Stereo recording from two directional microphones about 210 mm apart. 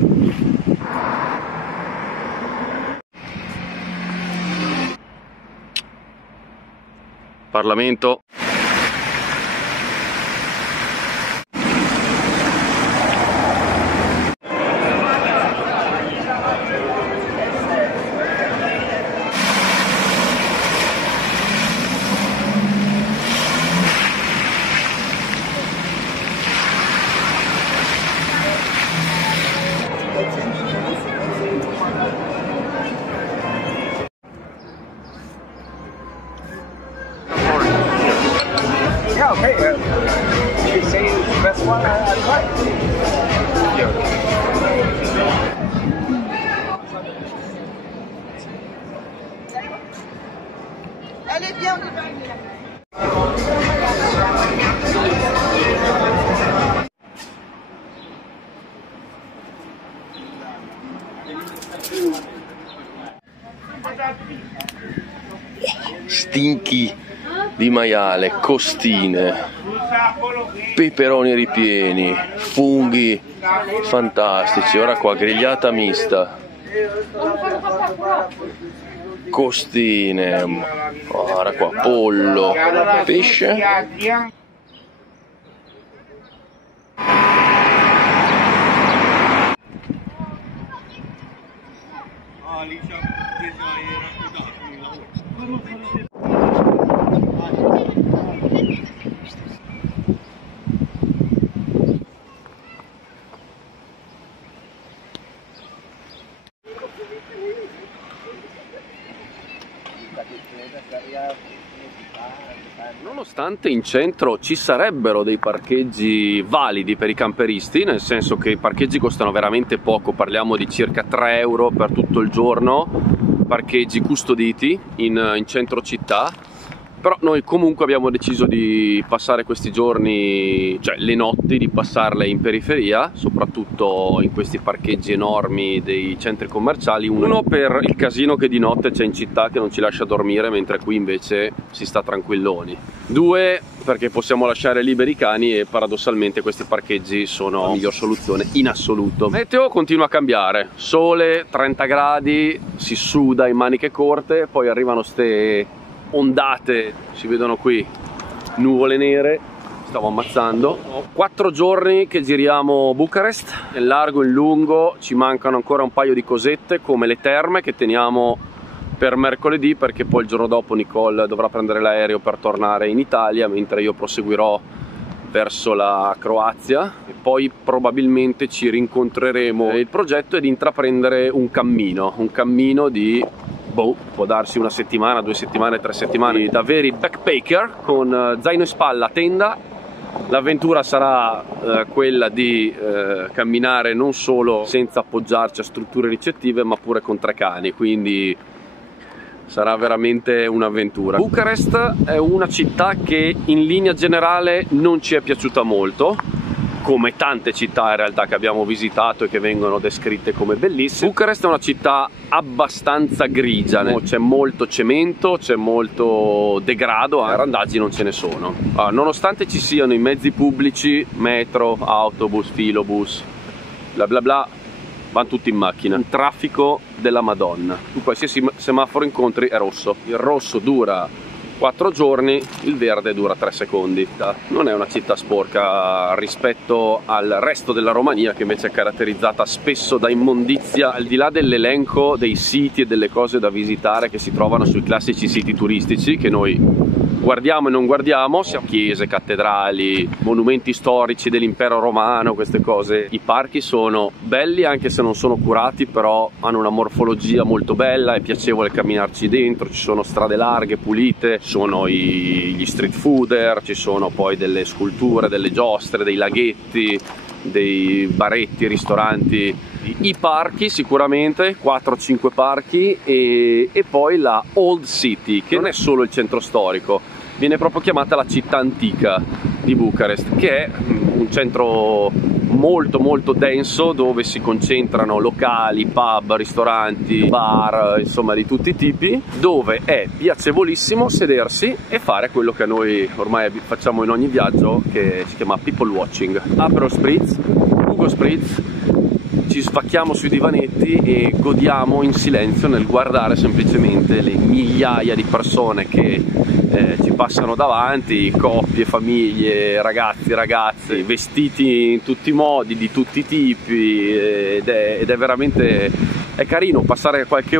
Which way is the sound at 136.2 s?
5° right (ahead or behind).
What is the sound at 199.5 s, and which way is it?
Speech, 5° right (ahead or behind).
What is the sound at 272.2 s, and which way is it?
Speech, 10° right (ahead or behind).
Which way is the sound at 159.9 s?
Centre (ahead or behind).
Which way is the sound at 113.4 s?
Centre (ahead or behind).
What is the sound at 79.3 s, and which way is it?
A man's voice, 15° right (ahead or behind).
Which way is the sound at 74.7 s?
10° right (ahead or behind).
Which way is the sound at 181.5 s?
5° right (ahead or behind).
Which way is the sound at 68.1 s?
15° right (ahead or behind).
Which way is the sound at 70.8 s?
15° right (ahead or behind).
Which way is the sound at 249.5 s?
5° right (ahead or behind).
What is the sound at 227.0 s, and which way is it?
Speech, 10° right (ahead or behind).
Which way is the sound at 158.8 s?
5° left (ahead or behind).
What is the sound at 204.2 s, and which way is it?
Speech, 5° right (ahead or behind).